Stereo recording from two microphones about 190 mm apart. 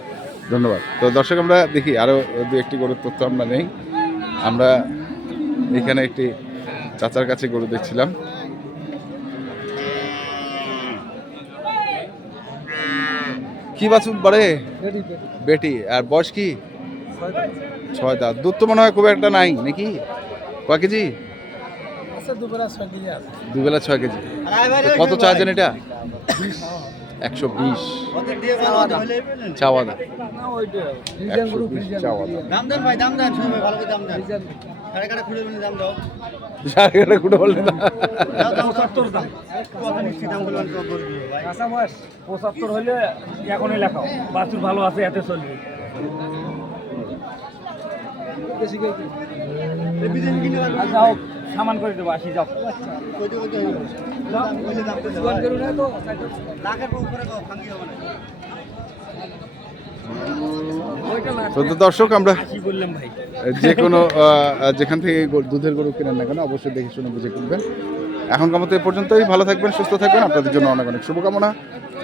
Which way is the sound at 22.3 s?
25° left (ahead or behind).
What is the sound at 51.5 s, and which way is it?
A man's voice, 5° right (ahead or behind).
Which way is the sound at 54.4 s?
15° left (ahead or behind).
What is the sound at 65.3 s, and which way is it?
A man's voice, 25° right (ahead or behind).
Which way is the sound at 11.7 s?
30° right (ahead or behind).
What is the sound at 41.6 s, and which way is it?
Speech, 20° left (ahead or behind).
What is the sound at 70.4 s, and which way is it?
A man's voice, 15° right (ahead or behind).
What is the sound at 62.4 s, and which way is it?
A man's voice, 45° left (ahead or behind).